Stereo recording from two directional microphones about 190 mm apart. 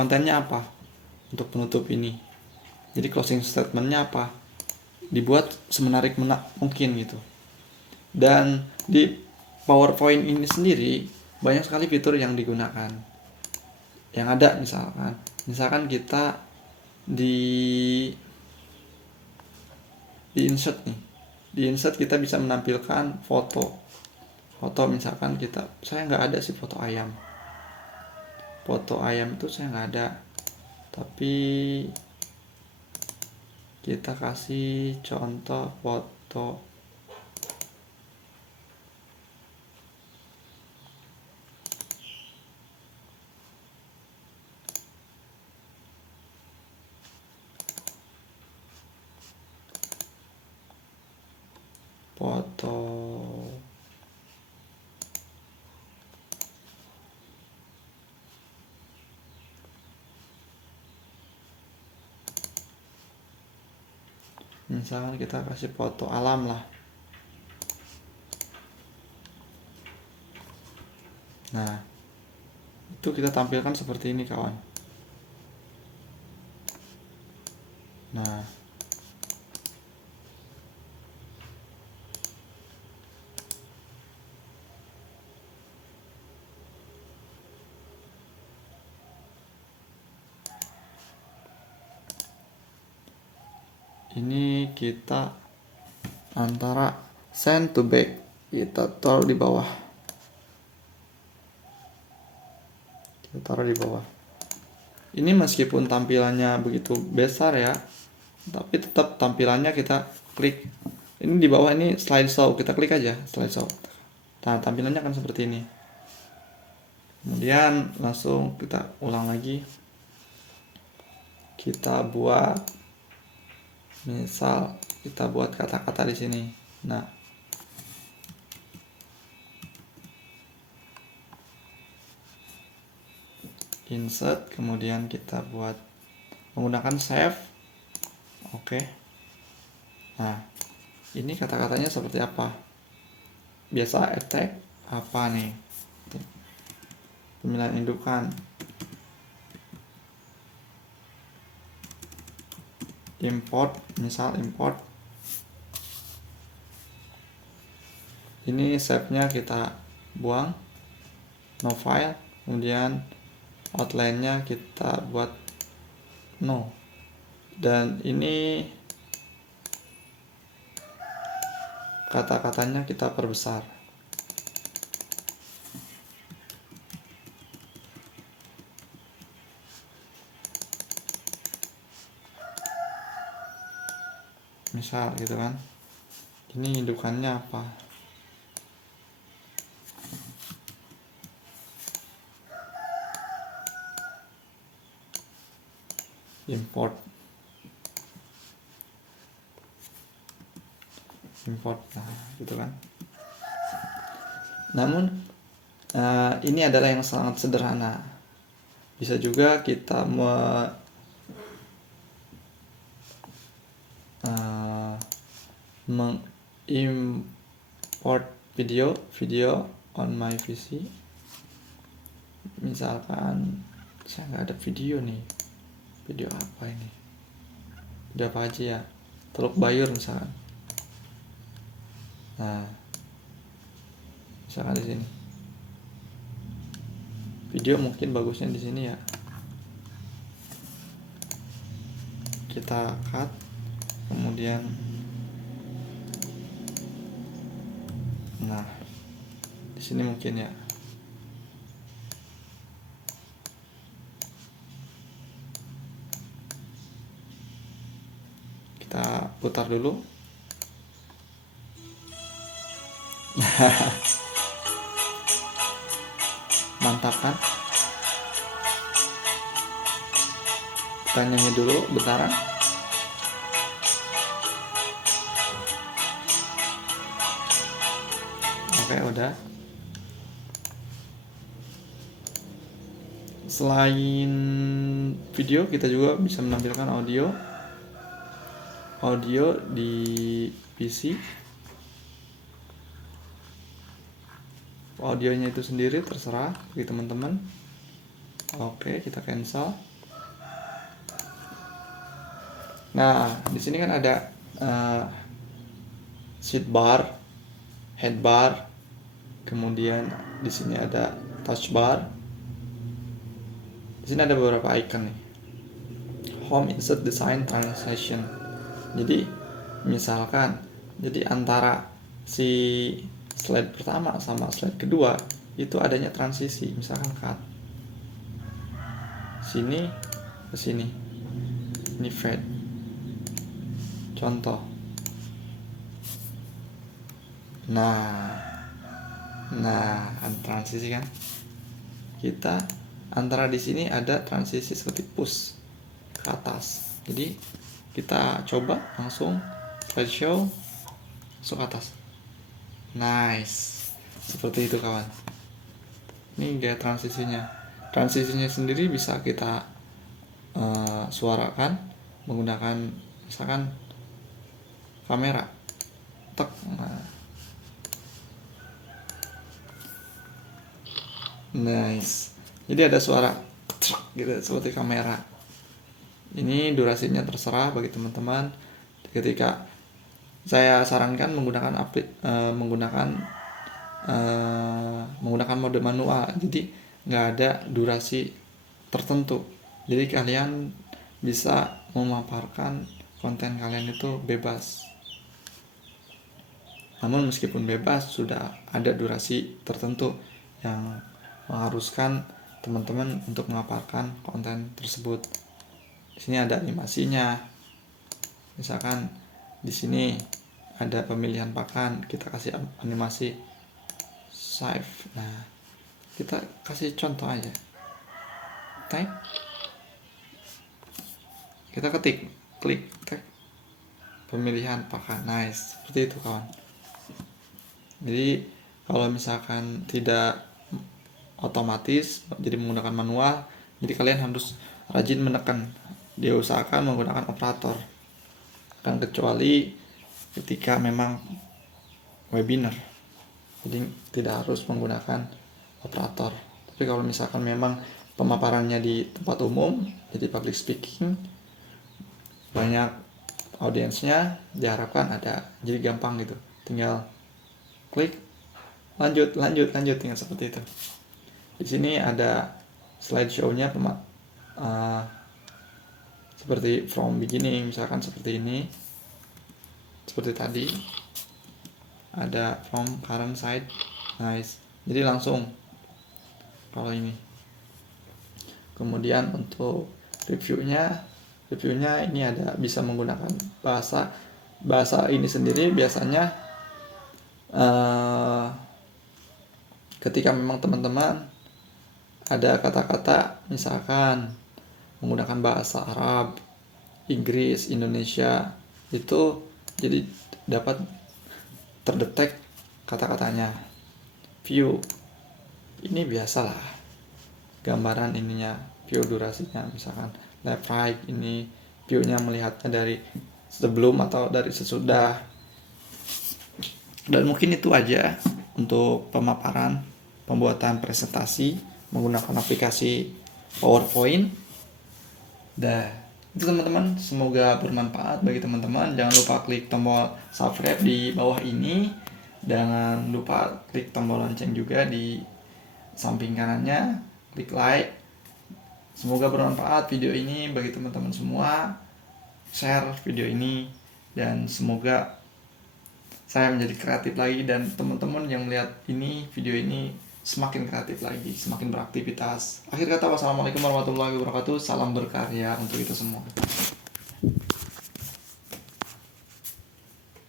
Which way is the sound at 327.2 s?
30° left (ahead or behind).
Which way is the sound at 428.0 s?
35° left (ahead or behind).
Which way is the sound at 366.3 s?
35° left (ahead or behind).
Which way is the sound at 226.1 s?
30° left (ahead or behind).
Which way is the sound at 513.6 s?
30° left (ahead or behind).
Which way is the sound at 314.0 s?
30° left (ahead or behind).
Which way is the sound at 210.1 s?
30° left (ahead or behind).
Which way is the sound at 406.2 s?
35° left (ahead or behind).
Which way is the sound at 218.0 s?
30° left (ahead or behind).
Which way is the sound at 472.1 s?
35° left (ahead or behind).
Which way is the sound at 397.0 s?
30° left (ahead or behind).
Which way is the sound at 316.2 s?
30° left (ahead or behind).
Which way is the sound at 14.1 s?
35° left (ahead or behind).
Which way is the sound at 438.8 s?
30° left (ahead or behind).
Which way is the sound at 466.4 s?
30° left (ahead or behind).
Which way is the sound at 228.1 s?
30° left (ahead or behind).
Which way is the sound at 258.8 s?
35° left (ahead or behind).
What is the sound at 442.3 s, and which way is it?
Speech, 40° left (ahead or behind).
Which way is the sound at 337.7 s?
30° left (ahead or behind).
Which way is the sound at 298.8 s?
35° left (ahead or behind).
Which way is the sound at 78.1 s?
30° left (ahead or behind).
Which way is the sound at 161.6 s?
30° left (ahead or behind).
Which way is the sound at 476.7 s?
35° left (ahead or behind).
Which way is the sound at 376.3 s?
35° left (ahead or behind).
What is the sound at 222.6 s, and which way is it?
Speech, 30° left (ahead or behind).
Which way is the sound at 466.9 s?
30° left (ahead or behind).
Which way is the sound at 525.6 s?
50° left (ahead or behind).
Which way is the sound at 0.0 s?
35° left (ahead or behind).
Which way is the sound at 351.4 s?
30° left (ahead or behind).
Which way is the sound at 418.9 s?
35° left (ahead or behind).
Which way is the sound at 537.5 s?
50° left (ahead or behind).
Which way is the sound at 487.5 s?
30° left (ahead or behind).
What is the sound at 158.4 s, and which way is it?
Speech, 30° left (ahead or behind).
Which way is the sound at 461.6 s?
30° left (ahead or behind).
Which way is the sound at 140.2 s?
35° left (ahead or behind).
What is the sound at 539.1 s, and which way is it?
Speech, 50° left (ahead or behind).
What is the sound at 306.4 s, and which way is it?
Speech, 30° left (ahead or behind).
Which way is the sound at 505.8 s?
30° left (ahead or behind).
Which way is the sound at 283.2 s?
35° left (ahead or behind).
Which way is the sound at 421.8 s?
30° left (ahead or behind).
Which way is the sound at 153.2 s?
35° left (ahead or behind).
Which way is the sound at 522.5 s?
35° left (ahead or behind).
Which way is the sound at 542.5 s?
45° left (ahead or behind).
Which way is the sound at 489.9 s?
30° left (ahead or behind).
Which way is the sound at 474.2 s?
35° left (ahead or behind).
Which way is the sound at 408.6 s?
35° left (ahead or behind).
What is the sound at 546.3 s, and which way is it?
Speech, 50° left (ahead or behind).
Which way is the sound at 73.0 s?
35° left (ahead or behind).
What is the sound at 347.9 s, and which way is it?
Speech, 35° left (ahead or behind).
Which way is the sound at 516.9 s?
40° left (ahead or behind).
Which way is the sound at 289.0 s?
30° left (ahead or behind).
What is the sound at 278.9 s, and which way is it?
Speech, 35° left (ahead or behind).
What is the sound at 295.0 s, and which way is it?
Speech, 30° left (ahead or behind).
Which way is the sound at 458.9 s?
30° left (ahead or behind).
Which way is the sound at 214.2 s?
30° left (ahead or behind).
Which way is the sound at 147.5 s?
30° left (ahead or behind).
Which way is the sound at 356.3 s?
35° left (ahead or behind).